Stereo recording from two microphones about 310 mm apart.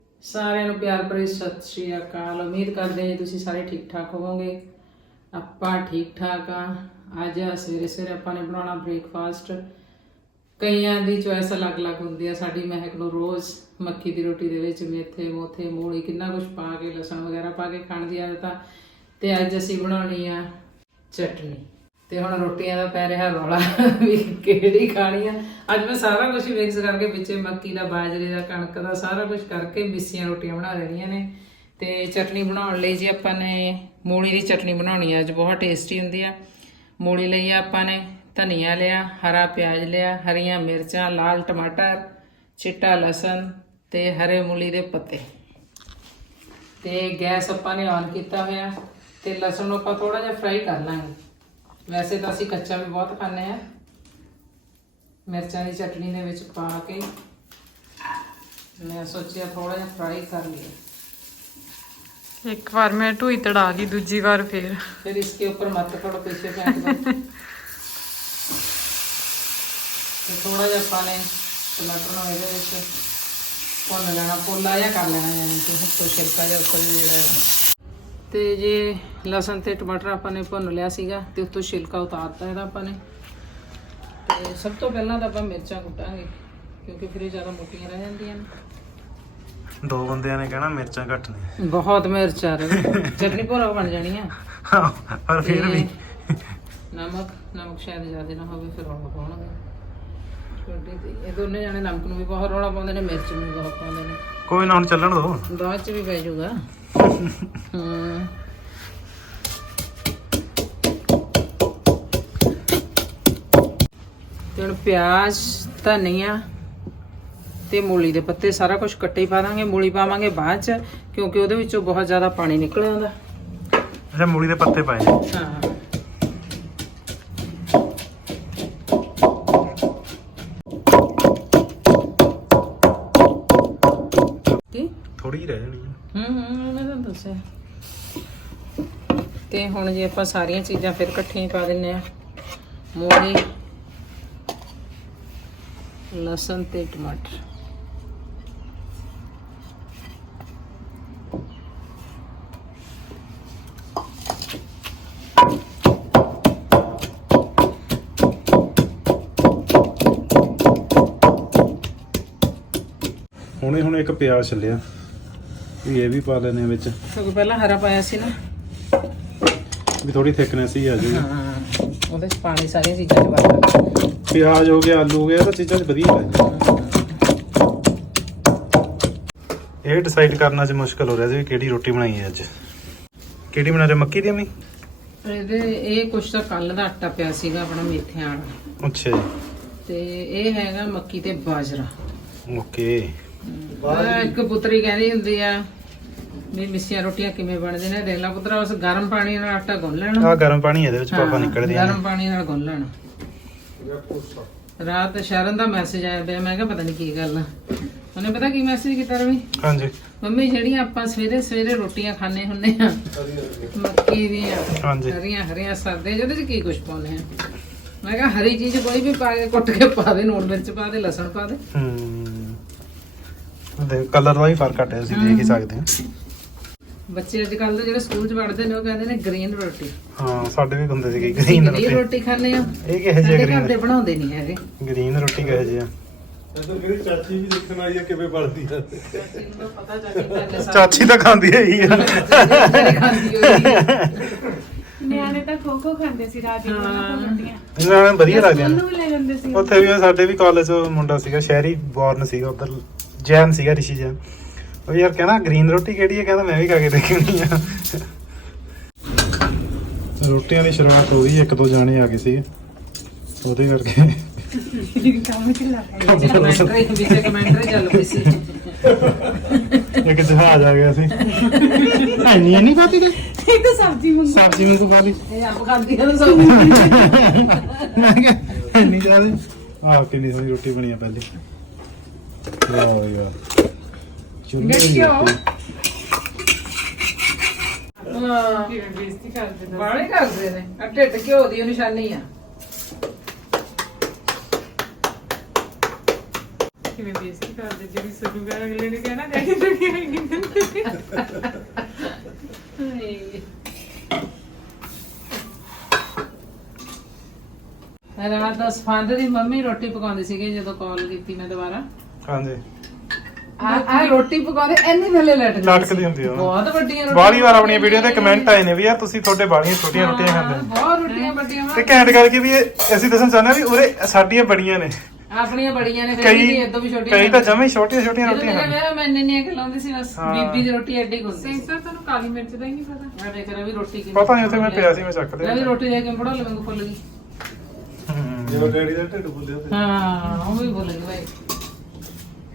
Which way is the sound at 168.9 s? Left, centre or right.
Centre.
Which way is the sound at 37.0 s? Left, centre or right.
Right.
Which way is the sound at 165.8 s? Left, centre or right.
Centre.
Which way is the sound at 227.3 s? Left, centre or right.
Right.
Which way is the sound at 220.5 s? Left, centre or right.
Centre.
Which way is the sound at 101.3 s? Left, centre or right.
Centre.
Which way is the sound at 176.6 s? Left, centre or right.
Centre.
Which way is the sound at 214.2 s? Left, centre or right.
Centre.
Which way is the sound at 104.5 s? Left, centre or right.
Centre.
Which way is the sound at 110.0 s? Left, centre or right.
Centre.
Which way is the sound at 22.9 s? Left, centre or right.
Centre.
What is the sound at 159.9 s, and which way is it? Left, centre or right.
Music, centre.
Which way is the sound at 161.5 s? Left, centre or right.
Centre.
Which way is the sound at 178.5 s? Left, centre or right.
Centre.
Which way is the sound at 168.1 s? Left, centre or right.
Centre.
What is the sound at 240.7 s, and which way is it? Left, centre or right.
A man's voice, centre.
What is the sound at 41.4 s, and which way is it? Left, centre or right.
Speech, right.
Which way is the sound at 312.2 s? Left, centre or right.
Centre.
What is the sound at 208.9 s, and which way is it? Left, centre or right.
Speech, centre.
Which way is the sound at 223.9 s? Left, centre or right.
Centre.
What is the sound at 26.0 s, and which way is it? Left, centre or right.
A man's voice, centre.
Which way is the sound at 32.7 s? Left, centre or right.
Right.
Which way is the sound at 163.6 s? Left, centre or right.
Centre.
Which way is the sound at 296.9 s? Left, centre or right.
Centre.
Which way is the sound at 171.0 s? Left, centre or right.
Centre.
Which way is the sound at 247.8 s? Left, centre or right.
Centre.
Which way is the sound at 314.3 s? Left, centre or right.
Centre.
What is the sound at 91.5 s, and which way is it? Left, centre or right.
Speech, centre.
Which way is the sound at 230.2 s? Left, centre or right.
Centre.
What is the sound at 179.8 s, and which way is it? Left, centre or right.
A man's voice, centre.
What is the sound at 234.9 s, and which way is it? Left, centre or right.
A man's voice, centre.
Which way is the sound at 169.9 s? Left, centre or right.
Centre.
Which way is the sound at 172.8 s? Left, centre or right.
Centre.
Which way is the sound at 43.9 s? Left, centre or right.
Right.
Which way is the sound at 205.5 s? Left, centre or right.
Centre.